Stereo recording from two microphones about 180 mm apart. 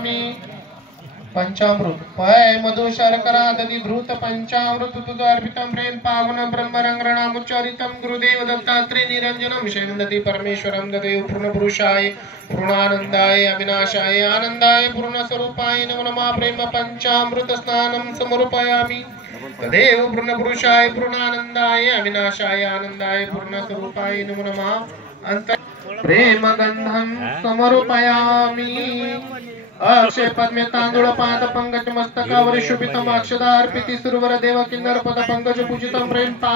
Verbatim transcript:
पंचामृत पय मधु शर्करा दधि धृत पंचामृत तुद अर्पितम प्रेम पावनम ब्रह्म रंगणाम उच्चारितम गुरुदेव दत्तात्रेय निरंजनम शैनदति परमेश्वरम ददेव पूर्ण पुरुषाय पूर्णानंदाय अविनाशाय आनंदाय पूर्ण स्वरूपाय नमो नमः प्रेम पंचामृत स्नानं समर्पयामि तदेव पूर्ण पुरुषाय पूर्णानंदाय अविनाशाय आनंदाय पूर्ण स्वरूपाय नमो नमः अंत प्रेम गंधं समर्पयामि अक्षय पद्मे तांदूळ पाद पंकज मस्तकावर शोभितम अक्षदार्पिती सुरवर देव किन्नर पद पंकज पूजितम प्रेम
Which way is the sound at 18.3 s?
65° left (ahead or behind).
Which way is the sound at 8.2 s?
90° left.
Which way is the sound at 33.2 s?
90° left.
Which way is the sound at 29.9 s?
90° left.